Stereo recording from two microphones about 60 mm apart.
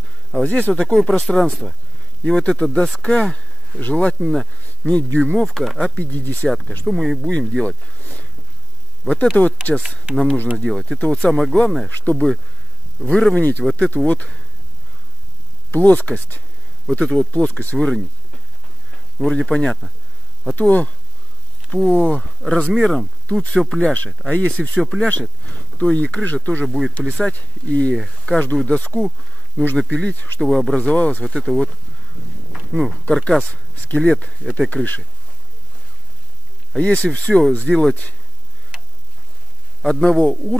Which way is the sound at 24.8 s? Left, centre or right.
Centre.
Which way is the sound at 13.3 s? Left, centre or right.
Left.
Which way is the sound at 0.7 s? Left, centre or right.
Centre.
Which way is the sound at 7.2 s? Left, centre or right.
Centre.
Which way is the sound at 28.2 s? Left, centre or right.
Centre.